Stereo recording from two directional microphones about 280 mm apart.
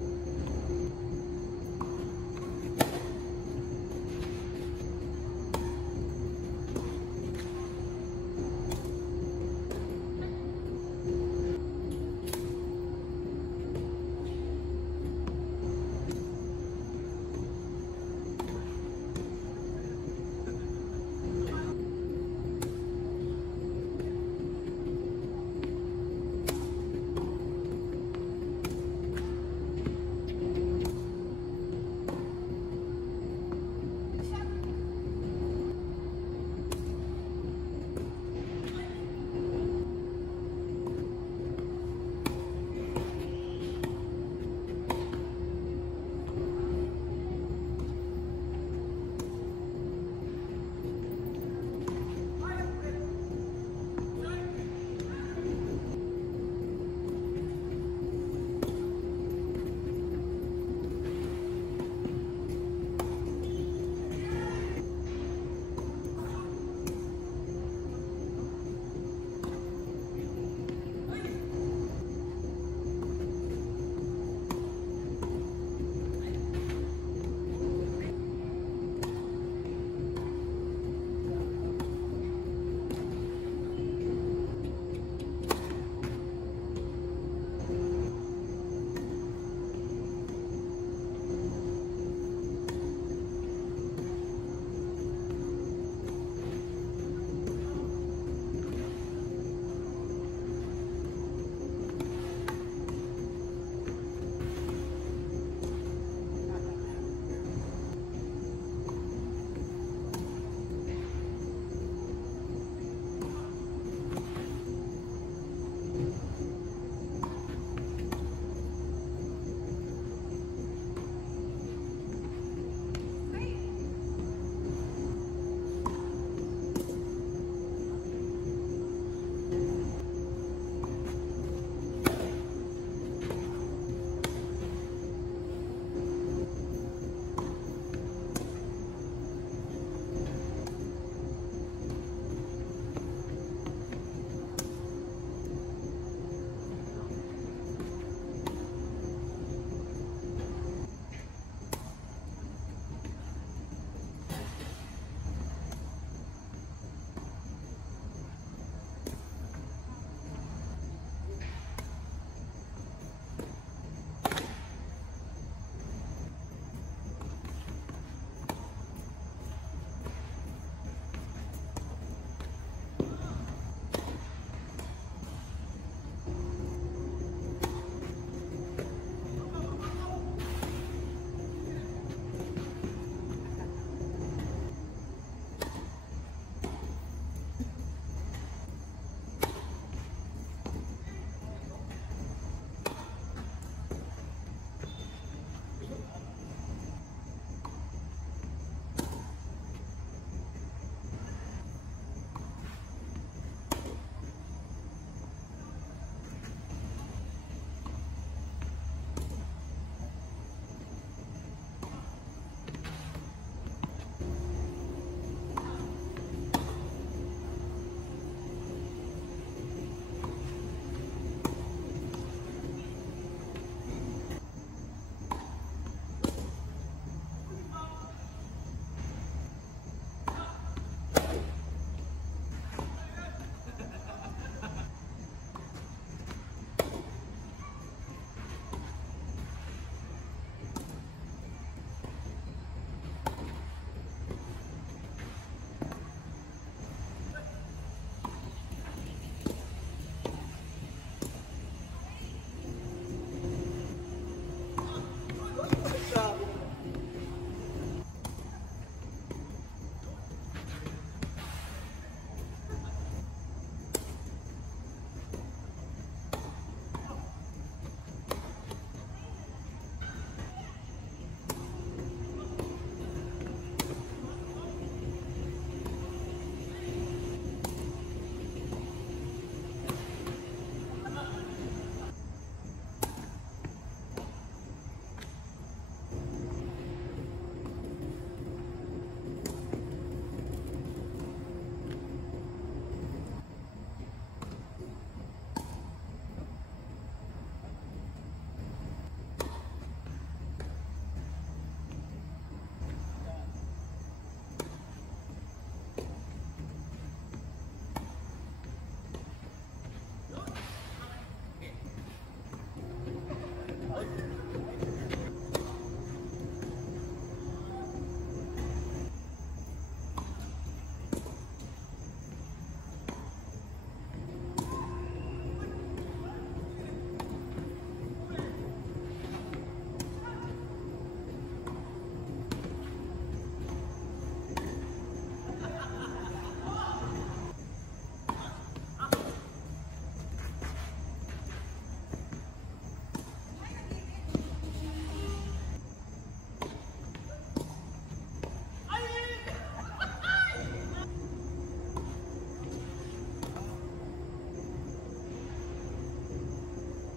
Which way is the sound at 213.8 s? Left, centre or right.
Left.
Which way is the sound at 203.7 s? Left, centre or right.
Centre.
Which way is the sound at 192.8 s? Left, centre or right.
Centre.